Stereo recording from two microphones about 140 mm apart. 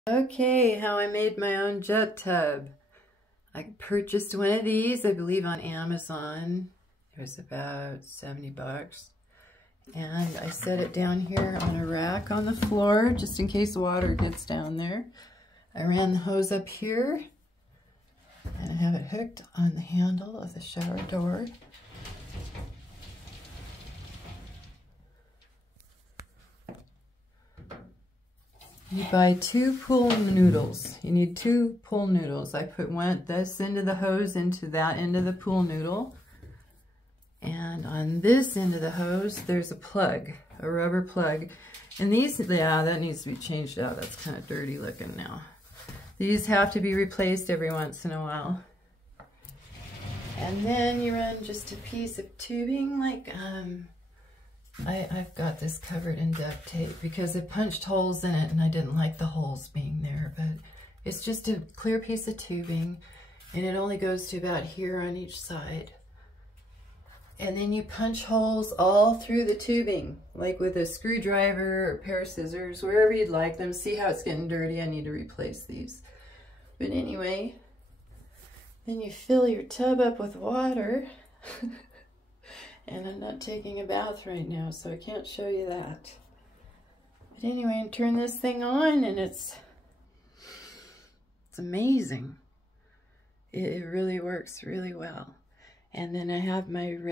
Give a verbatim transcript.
Okay, how I made my own jet tub. I purchased one of these, I believe, on Amazon. It was about seventy bucks. And I set it down here on a rack on the floor, just in case water gets down there. I ran the hose up here, and I have it hooked on the handle of the shower door. You buy two pool noodles. You need two pool noodles. I put one this end of the hose into that end of the pool noodle. And on this end of the hose, there's a plug, a rubber plug. And these, yeah, that needs to be changed out. That's kind of dirty looking now. These have to be replaced every once in a while. And then you run just a piece of tubing, like, um, I, I've got this covered in duct tape because it punched holes in it and I didn't like the holes being there, but it's just a clear piece of tubing and it only goes to about here on each side. And then you punch holes all through the tubing, like with a screwdriver or a pair of scissors, wherever you'd like them. See how it's getting dirty? I need to replace these. But anyway, then you fill your tub up with water. And I'm not taking a bath right now, so I can't show you that. But anyway, and turn this thing on, and it's it's amazing. It, it really works really well. And then I have my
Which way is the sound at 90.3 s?
25° left (ahead or behind).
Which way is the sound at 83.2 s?
25° left (ahead or behind).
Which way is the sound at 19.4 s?
20° left (ahead or behind).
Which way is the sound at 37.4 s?
10° left (ahead or behind).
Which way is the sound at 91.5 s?
20° left (ahead or behind).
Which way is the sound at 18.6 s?
20° left (ahead or behind).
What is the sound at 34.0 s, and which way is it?
Speech, 20° left (ahead or behind).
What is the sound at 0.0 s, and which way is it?
Speech, 10° left (ahead or behind).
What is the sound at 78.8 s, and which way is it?
A woman's voice, 10° left (ahead or behind).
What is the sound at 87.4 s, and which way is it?
Speech, 20° left (ahead or behind).